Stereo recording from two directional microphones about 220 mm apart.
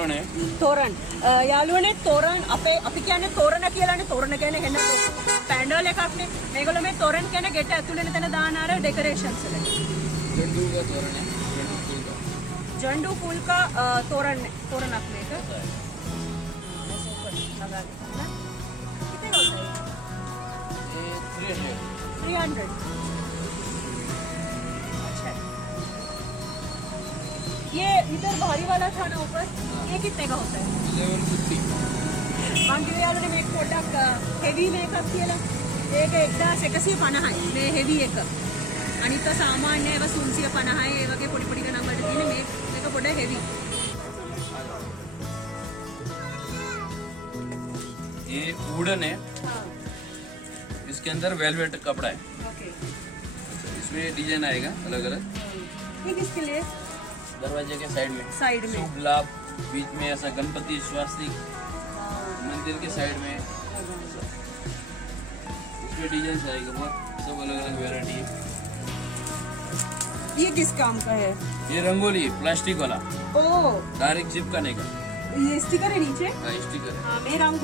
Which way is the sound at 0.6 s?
30° right (ahead or behind).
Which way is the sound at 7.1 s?
5° right (ahead or behind).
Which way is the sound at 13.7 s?
10° right (ahead or behind).